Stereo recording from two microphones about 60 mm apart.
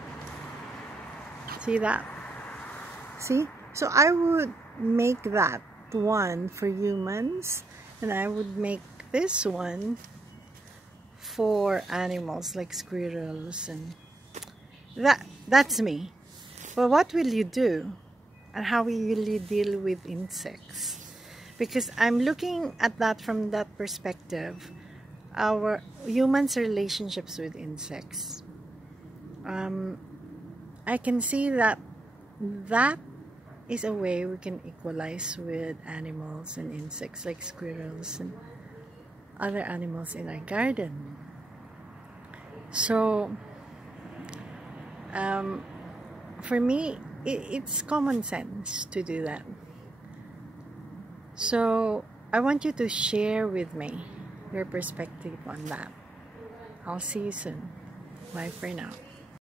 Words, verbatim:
See that? See? So I would make that one for humans, and I would make this one for animals like squirrels, and that that's me. But what will you do, and how will you deal with insects? Because I'm looking at that from that perspective, our humans' relationships with insects. Um, I can see that that is a way we can equalize with animals and insects like squirrels and other animals in our garden. So, um, for me, it, it's common sense to do that. So, I want you to share with me your perspective on that. I'll see you soon. Bye for now.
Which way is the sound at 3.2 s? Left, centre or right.
Right.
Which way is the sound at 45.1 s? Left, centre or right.
Right.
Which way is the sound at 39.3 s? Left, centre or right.
Right.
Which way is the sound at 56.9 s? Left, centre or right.
Centre.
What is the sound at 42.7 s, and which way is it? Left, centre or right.
A woman's voice, centre.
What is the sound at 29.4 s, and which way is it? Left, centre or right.
Speech, centre.